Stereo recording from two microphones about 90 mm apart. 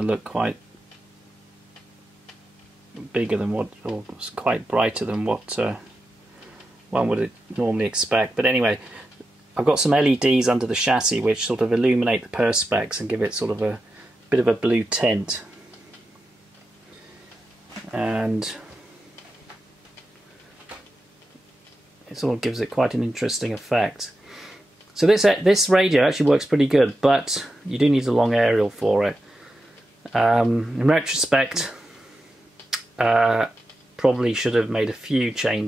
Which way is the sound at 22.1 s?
Centre (ahead or behind).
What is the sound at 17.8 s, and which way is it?
Speech, 10° right (ahead or behind).